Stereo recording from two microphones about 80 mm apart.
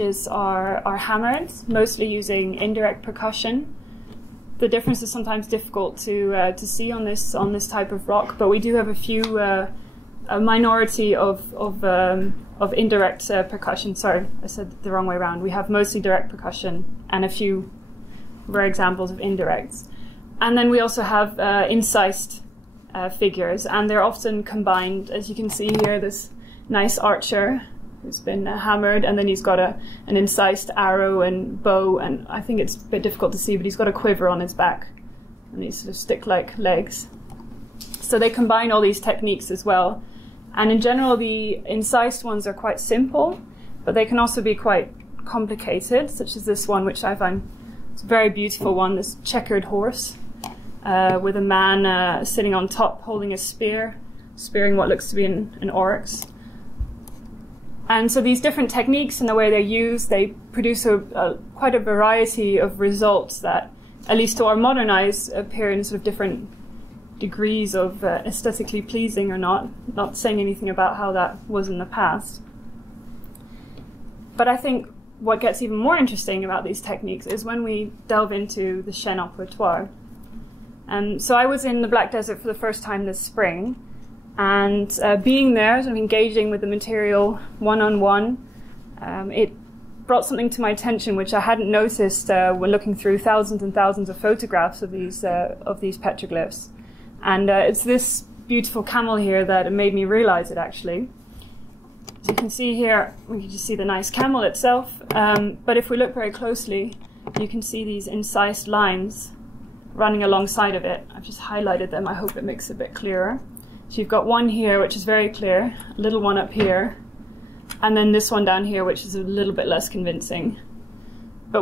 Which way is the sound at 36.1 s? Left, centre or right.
Left.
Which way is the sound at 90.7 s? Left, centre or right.
Centre.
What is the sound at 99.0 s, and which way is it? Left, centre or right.
A woman's voice, left.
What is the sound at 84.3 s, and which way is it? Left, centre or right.
A woman's voice, left.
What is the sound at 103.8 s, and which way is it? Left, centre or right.
Speech, left.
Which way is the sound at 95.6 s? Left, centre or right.
Left.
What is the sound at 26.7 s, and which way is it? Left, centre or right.
A woman's voice, left.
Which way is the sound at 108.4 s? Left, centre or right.
Left.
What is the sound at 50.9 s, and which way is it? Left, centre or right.
Speech, left.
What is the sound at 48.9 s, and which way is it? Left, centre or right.
A woman's voice, left.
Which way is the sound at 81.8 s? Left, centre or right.
Left.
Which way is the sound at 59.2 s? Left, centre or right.
Centre.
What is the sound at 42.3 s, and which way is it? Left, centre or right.
A woman's voice, centre.